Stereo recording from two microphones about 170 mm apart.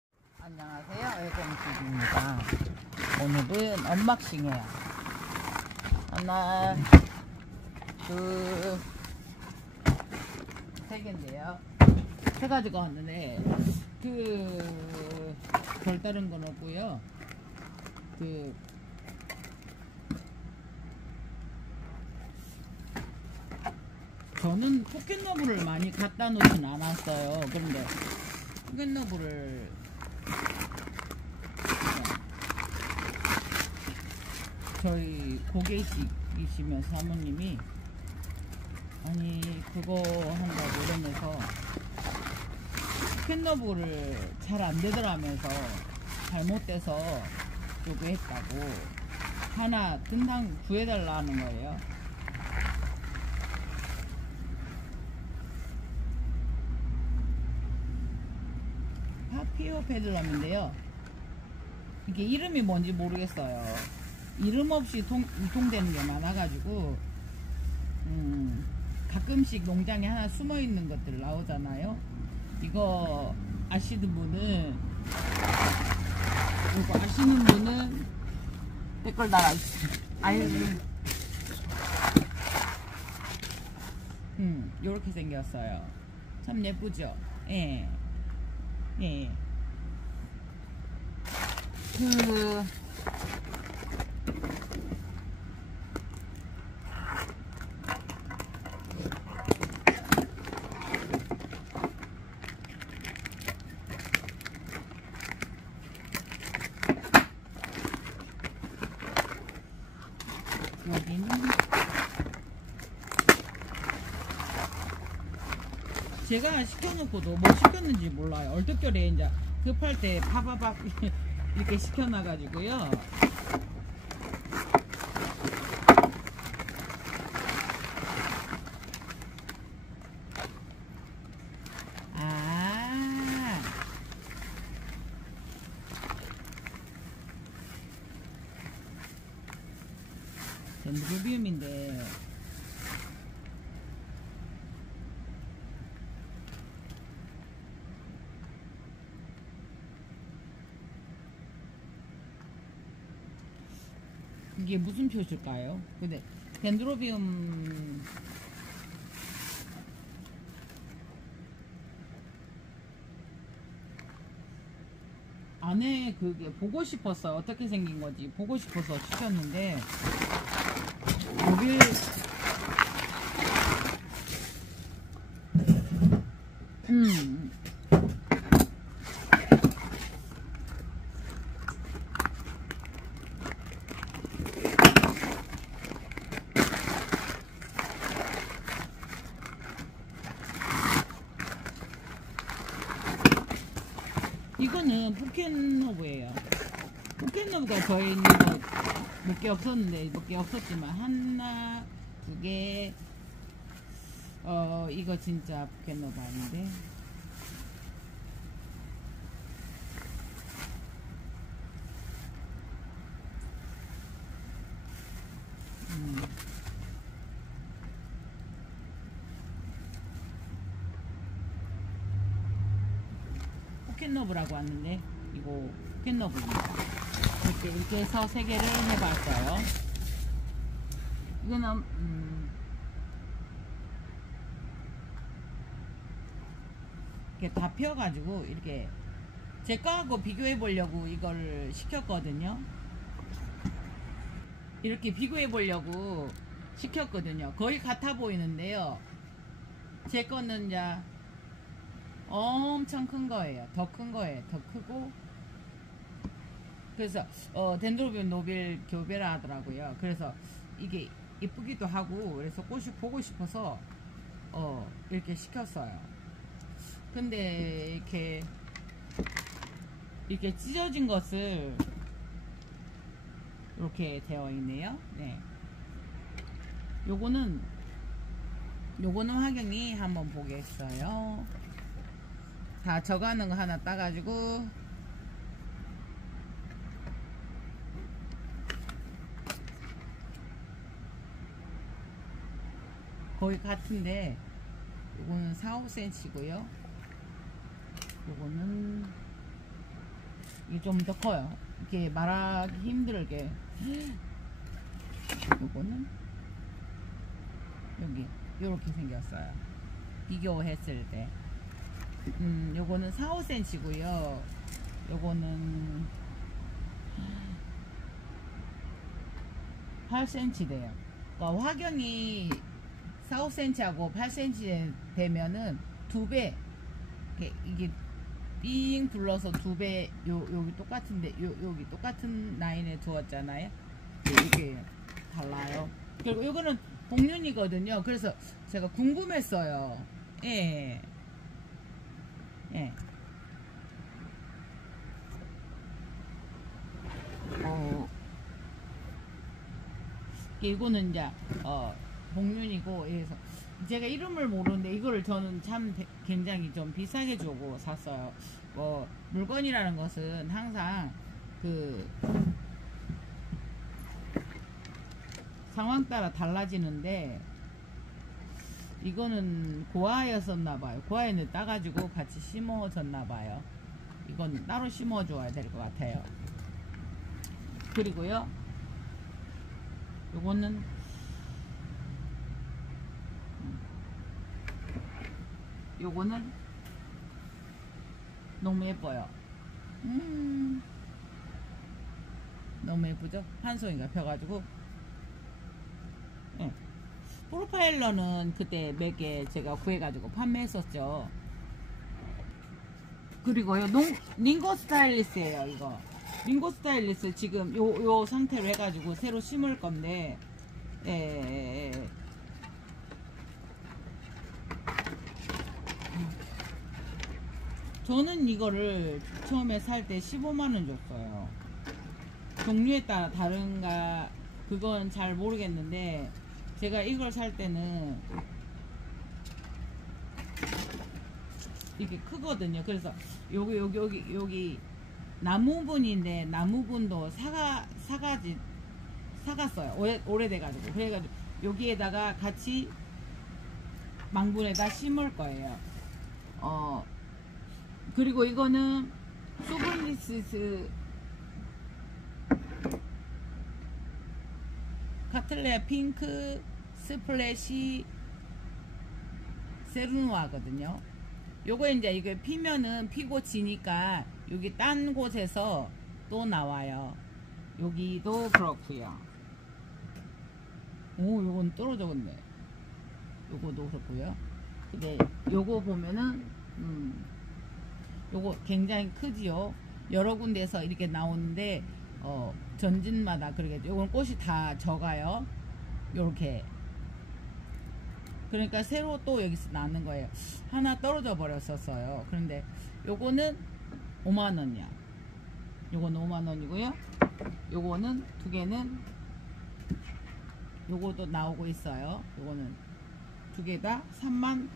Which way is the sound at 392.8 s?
50° right (ahead or behind).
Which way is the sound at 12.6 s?
45° right (ahead or behind).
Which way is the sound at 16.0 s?
45° right (ahead or behind).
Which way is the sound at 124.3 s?
15° right (ahead or behind).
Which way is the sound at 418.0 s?
40° right (ahead or behind).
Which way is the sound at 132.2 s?
45° right (ahead or behind).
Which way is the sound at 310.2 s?
50° right (ahead or behind).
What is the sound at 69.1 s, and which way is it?
Speech, 50° right (ahead or behind).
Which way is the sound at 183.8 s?
10° right (ahead or behind).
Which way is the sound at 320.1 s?
40° right (ahead or behind).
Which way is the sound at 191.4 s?
5° right (ahead or behind).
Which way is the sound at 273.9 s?
40° right (ahead or behind).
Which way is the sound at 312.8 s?
50° right (ahead or behind).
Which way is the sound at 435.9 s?
45° right (ahead or behind).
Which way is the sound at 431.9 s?
40° right (ahead or behind).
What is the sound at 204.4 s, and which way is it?
Speech, 45° right (ahead or behind).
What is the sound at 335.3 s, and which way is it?
A woman's voice, 40° right (ahead or behind).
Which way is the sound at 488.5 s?
45° right (ahead or behind).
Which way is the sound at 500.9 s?
45° right (ahead or behind).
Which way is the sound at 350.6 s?
40° right (ahead or behind).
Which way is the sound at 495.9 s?
40° right (ahead or behind).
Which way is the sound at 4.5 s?
10° right (ahead or behind).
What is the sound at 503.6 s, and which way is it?
Speech, 45° right (ahead or behind).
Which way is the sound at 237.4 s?
45° right (ahead or behind).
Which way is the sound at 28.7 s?
60° right (ahead or behind).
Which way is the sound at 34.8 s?
50° right (ahead or behind).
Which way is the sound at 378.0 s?
40° right (ahead or behind).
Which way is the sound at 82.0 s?
20° left (ahead or behind).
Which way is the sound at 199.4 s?
45° right (ahead or behind).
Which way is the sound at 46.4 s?
45° right (ahead or behind).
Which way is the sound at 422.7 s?
40° right (ahead or behind).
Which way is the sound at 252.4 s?
45° right (ahead or behind).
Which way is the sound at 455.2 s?
50° right (ahead or behind).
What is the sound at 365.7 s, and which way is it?
A woman's voice, 45° right (ahead or behind).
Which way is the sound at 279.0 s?
50° right (ahead or behind).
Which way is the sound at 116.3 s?
50° right (ahead or behind).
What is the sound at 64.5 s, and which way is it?
Speech, 45° right (ahead or behind).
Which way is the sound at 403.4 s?
20° right (ahead or behind).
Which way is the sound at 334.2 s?
5° right (ahead or behind).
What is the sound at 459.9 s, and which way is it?
Speech, 50° right (ahead or behind).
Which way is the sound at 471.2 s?
45° right (ahead or behind).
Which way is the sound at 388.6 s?
40° right (ahead or behind).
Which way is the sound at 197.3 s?
40° right (ahead or behind).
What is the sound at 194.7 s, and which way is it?
Speech, 45° right (ahead or behind).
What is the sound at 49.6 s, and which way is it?
Speech, 45° right (ahead or behind).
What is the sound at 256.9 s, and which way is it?
Speech, 50° right (ahead or behind).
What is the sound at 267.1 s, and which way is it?
Speech, 50° right (ahead or behind).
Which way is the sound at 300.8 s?
45° right (ahead or behind).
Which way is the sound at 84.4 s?
50° right (ahead or behind).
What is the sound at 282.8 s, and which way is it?
Speech, 55° right (ahead or behind).